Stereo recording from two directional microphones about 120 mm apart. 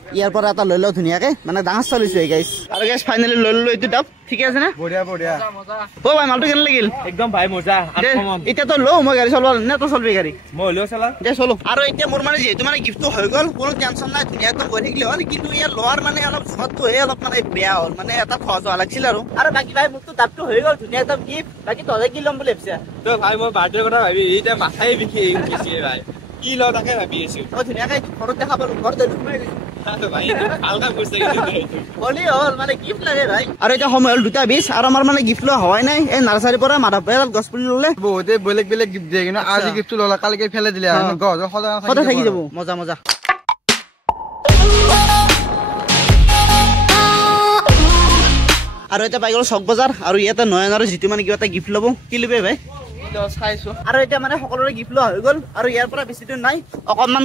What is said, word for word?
ইয়াৰ পৰা এটা লৈ লও ধুনিয়াকে মানে ডাঙৰ চলিছে গাইস আৰু গাইস ফাইনালি লৈ ললো এইটো ডাব ঠিক আছে না বঢ়িয়া বঢ়িয়া মজা ও ভাই মালটো কেন লাগিল একদম ভাই মজা আর কমন এটা তো লো মই গাড়ি চলবা না তো চলবে গাড়ি মই লো চলা দে চলো আৰু এতিয়া মোৰ মানে যেটো মানে গিফট হৈ গল কোনো টেনশন নাই ধুনিয়া তো কৰি গলি হল কিন্তু ইয়াৰ লোৱাৰ মানে অলপ জগত তো হে অলপ মানে বেয়া হল মানে এটা খজ লাগিছিল আৰু আৰু বাকি ভাই মোক তো ডাবটো হৈ গল ধুনিয়া তো গিফট বাকি তলে কি লম বুলি ভাবছা তো ভাই মই বাৰ্থডে কথা ভাবি এইটা মাথাই বিখি গেছি ভাই কি ল তাকে ভাবি আছো ও ধুনিয়াকে ঘৰত দেখা পালো ঘৰ দেলু মই তো ভাই আলগা বুঝতে গেছি বলি হল মানে গিফট লাগে ভাই আৰু এটা সময় হল দুটা বিশ আৰু আমাৰ মানে গিফট ল হয় নাই এই নাৰ্সাৰী পৰা মাধৱ ভাইৰ গছ পুলি ললে বহুতে বেলেগ বেলেগ গিফট দিয়ে কিনা আজি গিফট ললা কালকে ফেলে দিলে গছ সদা থাকি যাব মজা মজা আৰু এটা পাই গল চক বজাৰ আৰু ইয়াতে নয়নৰ জিতু মানে কিবা এটা গিফট লব কি লবে ভাই চাইছো আৰু এটা মানে সকলোৰে গিফট ল হৈ গল আৰু ইয়াৰ পৰা বেছি দিন নাই অকমান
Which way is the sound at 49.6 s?
5° left (ahead or behind).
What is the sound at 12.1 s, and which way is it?
Speech, 20° left (ahead or behind).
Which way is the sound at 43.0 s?
Centre (ahead or behind).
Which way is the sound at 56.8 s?
10° right (ahead or behind).